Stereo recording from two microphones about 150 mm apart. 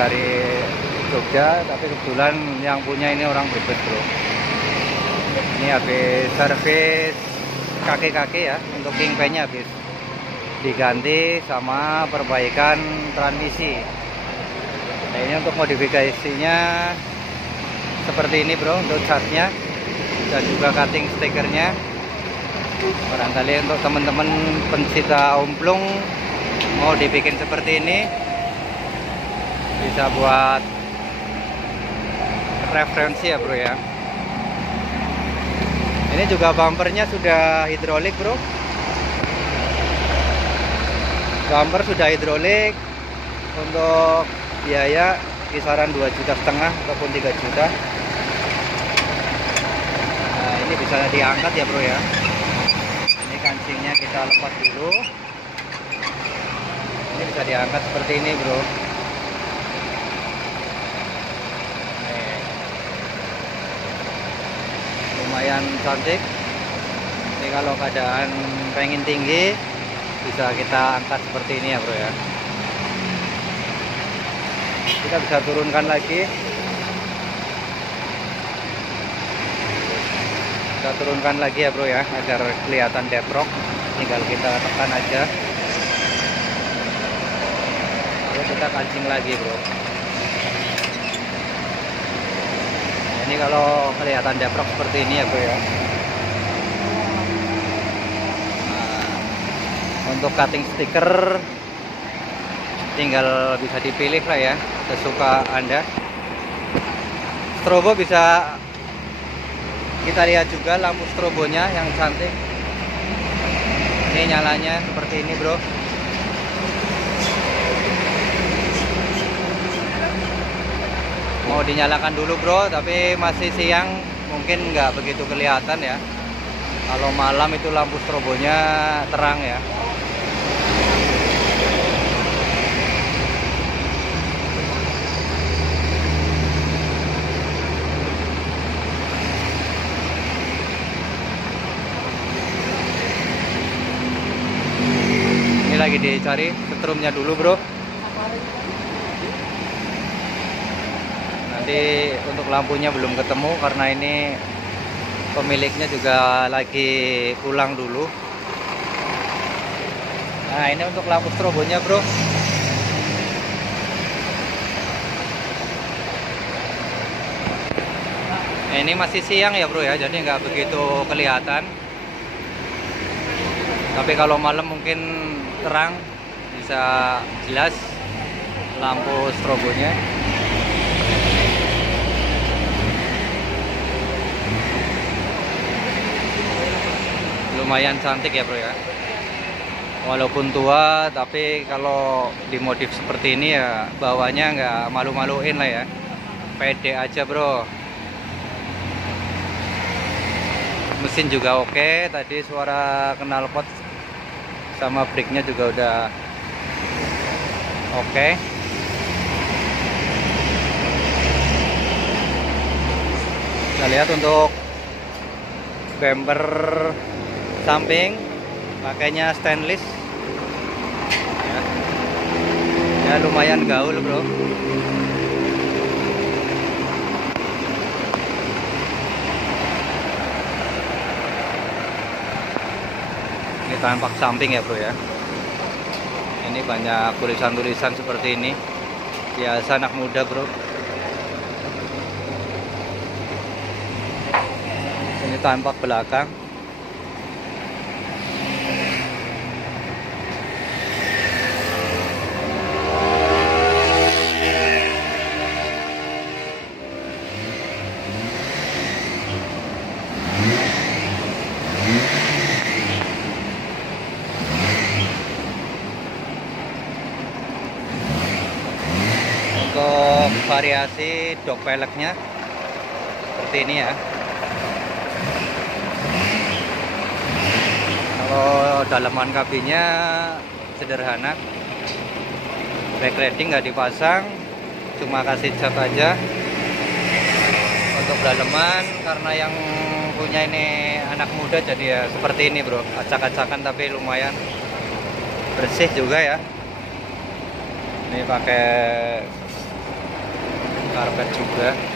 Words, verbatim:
Dari Jogja, tapi kebetulan yang punya ini orang Brebes bro. Ini habis servis kaki-kaki ya, untuk kingpinnya habis diganti sama perbaikan transmisi. Nah ini untuk modifikasinya seperti ini bro, untuk catnya dan juga cutting stikernya. Barangkali untuk teman-teman pencinta umplung mau dibikin seperti ini, bisa buat referensi ya bro ya. Ini juga bumpernya sudah hidrolik bro. Bumper sudah hidrolik. Untuk biaya kisaran dua juta setengah ataupun tiga juta. Nah ini bisa diangkat ya bro ya. Ini kancingnya kita lepas dulu. Ini bisa diangkat seperti ini bro. Lumayan cantik. Ini kalau keadaan pengen tinggi bisa kita angkat seperti ini ya bro ya. Kita bisa turunkan lagi. Kita turunkan lagi ya bro ya, agar kelihatan deprok. Tinggal kita tekan aja. Lalu kita kancing lagi bro. Ini kalau kelihatan deprok seperti ini ya bro ya. Nah, untuk cutting stiker tinggal bisa dipilih lah ya, sesuka anda. Strobo bisa kita lihat juga, lampu strobonya yang cantik. Ini nyalanya seperti ini bro. Mau dinyalakan dulu bro, tapi masih siang mungkin nggak begitu kelihatan ya. Kalau malam itu lampu strobonya terang ya. Ini lagi dicari setrumnya dulu bro. Nanti untuk lampunya belum ketemu karena ini Pemiliknya juga lagi pulang dulu. Nah, ini untuk lampu strobonya, bro. Nah, ini masih siang ya, bro ya, jadi nggak begitu kelihatan. Tapi kalau malam mungkin terang, bisa jelas lampu strobonya. Lumayan cantik ya, bro ya. Walaupun tua, tapi kalau dimodif seperti ini ya bawahnya nggak malu-maluin lah ya. Pede aja, bro. Mesin juga oke. Tadi suara knalpot sama brake-nya juga udah oke. Kita lihat untuk bumper samping pakainya stainless ya. Ya lumayan gaul, bro. Ini tampak samping ya, bro ya. Ini banyak tulisan-tulisan seperti ini, biasa anak muda, bro. Ini tampak belakang. Untuk variasi jok peleknya seperti ini ya. Kalau dalaman kabinnya sederhana, backlighting nggak dipasang, cuma kasih cat aja. Untuk dalaman, karena yang punya ini anak muda, jadi ya seperti ini, bro, acak-acakan tapi lumayan bersih juga ya. Ini pakai karpet juga.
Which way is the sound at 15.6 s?
5° right (ahead or behind).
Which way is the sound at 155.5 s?
5° left (ahead or behind).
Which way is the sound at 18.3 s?
5° right (ahead or behind).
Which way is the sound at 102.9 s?
Centre (ahead or behind).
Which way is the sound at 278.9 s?
15° right (ahead or behind).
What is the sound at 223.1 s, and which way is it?
Speech, 10° right (ahead or behind).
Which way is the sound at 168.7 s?
Centre (ahead or behind).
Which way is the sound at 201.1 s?
5° right (ahead or behind).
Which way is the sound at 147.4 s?
10° left (ahead or behind).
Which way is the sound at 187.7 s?
Centre (ahead or behind).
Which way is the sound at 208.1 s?
5° right (ahead or behind).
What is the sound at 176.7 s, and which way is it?
Speech, 5° right (ahead or behind).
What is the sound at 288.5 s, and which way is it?
Speech, 5° right (ahead or behind).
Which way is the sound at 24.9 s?
5° left (ahead or behind).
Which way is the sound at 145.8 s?
5° right (ahead or behind).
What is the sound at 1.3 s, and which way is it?
Speech, 20° right (ahead or behind).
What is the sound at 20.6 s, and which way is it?
Speech, 5° right (ahead or behind).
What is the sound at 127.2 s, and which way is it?
Speech, centre (ahead or behind).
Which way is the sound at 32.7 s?
Centre (ahead or behind).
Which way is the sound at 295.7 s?
5° right (ahead or behind).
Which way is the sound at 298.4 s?
10° right (ahead or behind).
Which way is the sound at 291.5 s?
5° right (ahead or behind).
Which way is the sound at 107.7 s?
Centre (ahead or behind).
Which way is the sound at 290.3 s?
5° right (ahead or behind).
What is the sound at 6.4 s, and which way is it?
Speech, 10° right (ahead or behind).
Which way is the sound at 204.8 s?
10° right (ahead or behind).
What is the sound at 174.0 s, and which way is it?
Speech, 5° right (ahead or behind).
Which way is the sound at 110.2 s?
Centre (ahead or behind).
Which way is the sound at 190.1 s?
5° right (ahead or behind).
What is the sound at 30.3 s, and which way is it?
Speech, 5° right (ahead or behind).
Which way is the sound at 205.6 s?
25° right (ahead or behind).